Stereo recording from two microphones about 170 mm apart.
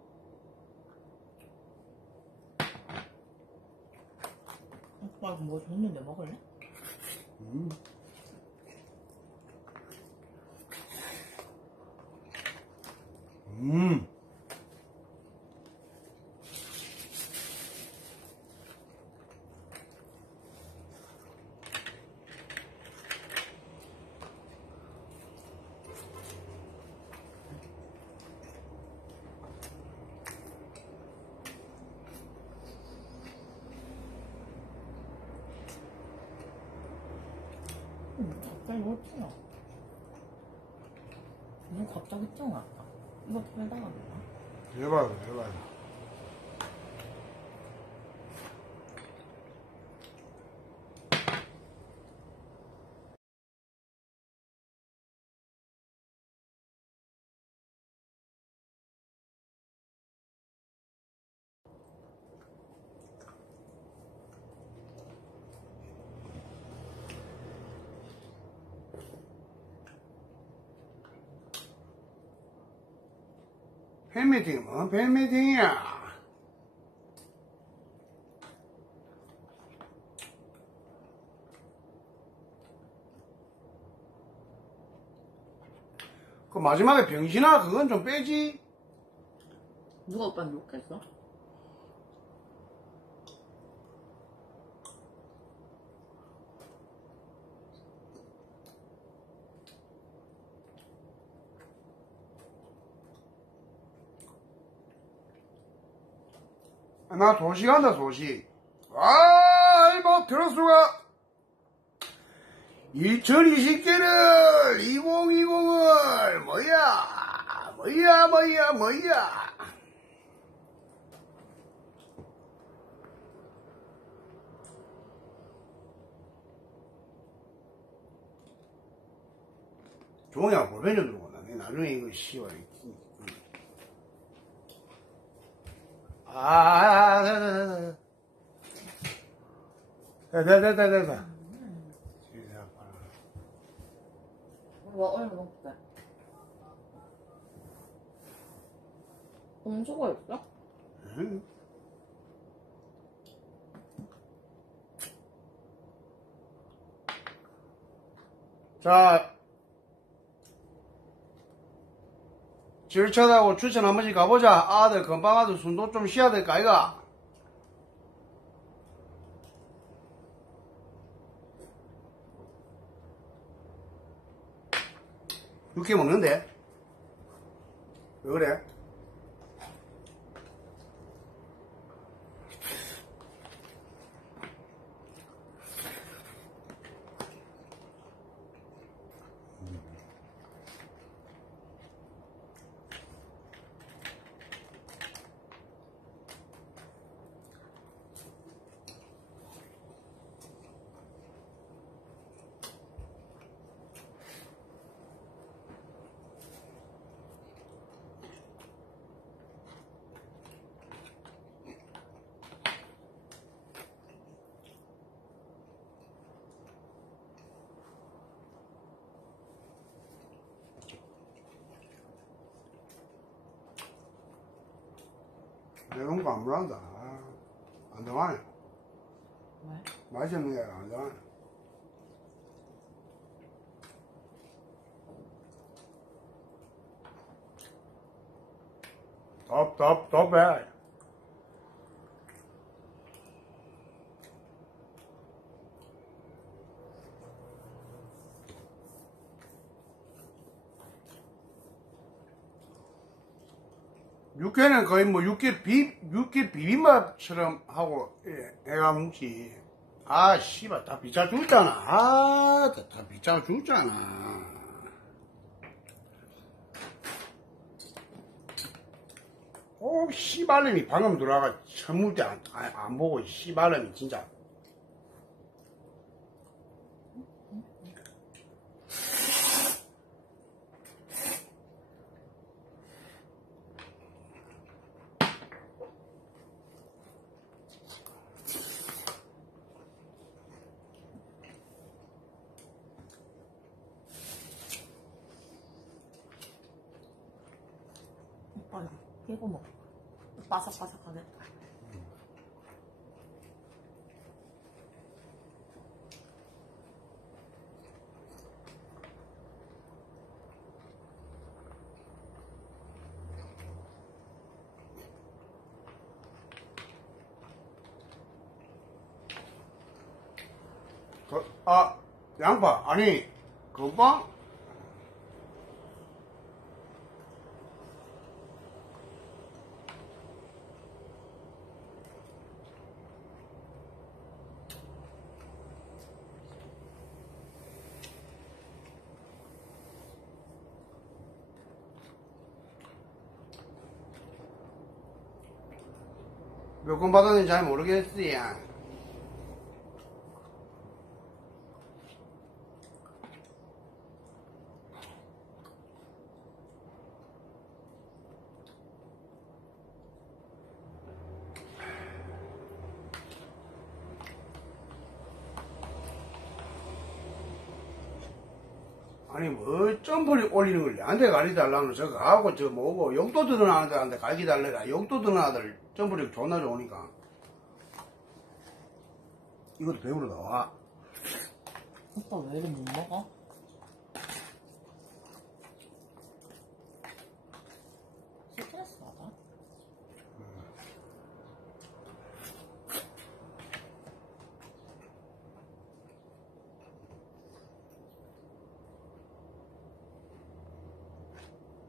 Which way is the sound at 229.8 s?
Centre (ahead or behind).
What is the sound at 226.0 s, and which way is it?
Speech, centre (ahead or behind).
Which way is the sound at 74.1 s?
5° right (ahead or behind).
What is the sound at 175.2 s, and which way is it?
Dishes, centre (ahead or behind).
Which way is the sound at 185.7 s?
10° right (ahead or behind).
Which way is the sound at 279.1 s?
15° right (ahead or behind).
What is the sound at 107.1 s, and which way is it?
Speech, 5° right (ahead or behind).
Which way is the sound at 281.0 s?
10° right (ahead or behind).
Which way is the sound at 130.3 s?
Centre (ahead or behind).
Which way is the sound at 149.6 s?
Centre (ahead or behind).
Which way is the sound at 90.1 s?
Centre (ahead or behind).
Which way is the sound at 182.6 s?
10° right (ahead or behind).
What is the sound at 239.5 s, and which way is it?
Speech, 5° right (ahead or behind).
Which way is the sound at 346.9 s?
Centre (ahead or behind).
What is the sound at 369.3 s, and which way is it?
A man's voice, centre (ahead or behind).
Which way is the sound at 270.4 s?
10° right (ahead or behind).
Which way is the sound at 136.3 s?
10° right (ahead or behind).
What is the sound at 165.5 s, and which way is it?
Speech, 5° right (ahead or behind).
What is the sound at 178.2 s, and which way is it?
Speech, centre (ahead or behind).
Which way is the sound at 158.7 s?
15° right (ahead or behind).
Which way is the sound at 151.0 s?
Centre (ahead or behind).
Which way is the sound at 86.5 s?
Centre (ahead or behind).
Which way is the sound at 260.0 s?
Centre (ahead or behind).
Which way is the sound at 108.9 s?
5° right (ahead or behind).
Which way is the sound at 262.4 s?
65° left (ahead or behind).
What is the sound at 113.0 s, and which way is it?
Speech, 20° right (ahead or behind).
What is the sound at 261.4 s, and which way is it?
Speech, 15° left (ahead or behind).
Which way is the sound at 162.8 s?
Centre (ahead or behind).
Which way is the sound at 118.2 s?
15° right (ahead or behind).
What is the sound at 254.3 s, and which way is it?
Speech, centre (ahead or behind).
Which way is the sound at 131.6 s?
10° right (ahead or behind).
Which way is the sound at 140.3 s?
15° right (ahead or behind).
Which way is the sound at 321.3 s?
Centre (ahead or behind).